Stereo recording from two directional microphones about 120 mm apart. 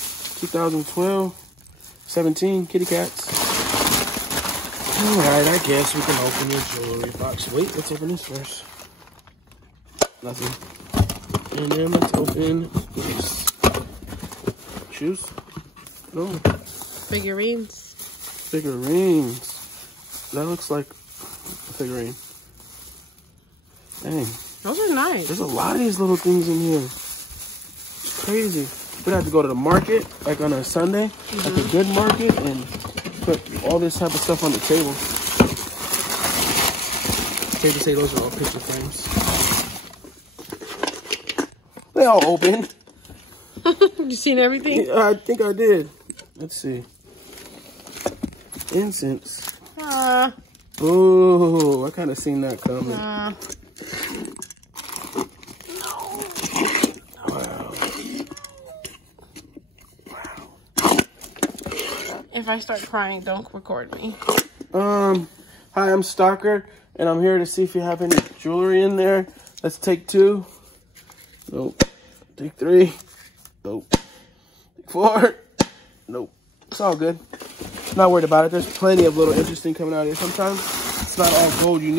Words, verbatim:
two thousand twelve, seventeen kitty cats. All right, I guess we can open the jewelry box. Wait, let's open this first. Nothing. And then let's open this. Shoes? No. Figurines. Figurines. That looks like a figurine. Dang. Those are nice. There's a lot of these little things in here. It's crazy. We'd have to go to the market, like on a Sunday, mm-hmm. like a good market, and put all this type of stuff on the table. Safe to say those are all picture frames. They all open. You seen everything? Yeah, I think I did. Let's see. Incense. Ah. Uh, Ooh, I kind of seen that coming. Uh, no. Wow. Wow. If I start crying, don't record me. Um, hi, I'm Stalker, and I'm here to see if you have any jewelry in there. Let's take two. Nope. Take three. Nope. Take four. Nope. It's all good. Not worried about it. There's plenty of little interesting coming out of here. Sometimes it's not all gold you need.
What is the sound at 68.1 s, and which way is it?
Speech, 20° left (ahead or behind).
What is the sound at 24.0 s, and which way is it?
Speech, 20° right (ahead or behind).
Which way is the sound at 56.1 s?
55° left (ahead or behind).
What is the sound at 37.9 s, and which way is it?
Speech, 30° right (ahead or behind).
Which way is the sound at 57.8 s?
50° left (ahead or behind).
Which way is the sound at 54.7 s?
50° left (ahead or behind).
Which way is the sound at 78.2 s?
20° left (ahead or behind).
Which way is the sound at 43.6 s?
45° left (ahead or behind).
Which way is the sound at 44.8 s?
25° right (ahead or behind).